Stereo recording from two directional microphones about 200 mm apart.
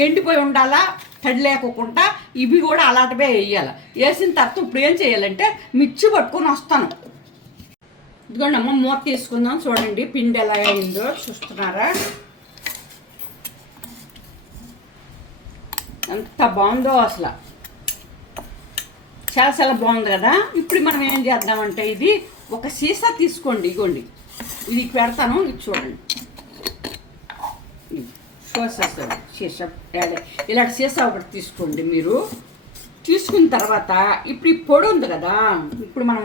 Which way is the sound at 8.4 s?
20° left (ahead or behind).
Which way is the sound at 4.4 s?
25° left (ahead or behind).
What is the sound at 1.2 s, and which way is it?
Speech, 25° left (ahead or behind).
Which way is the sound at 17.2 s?
25° left (ahead or behind).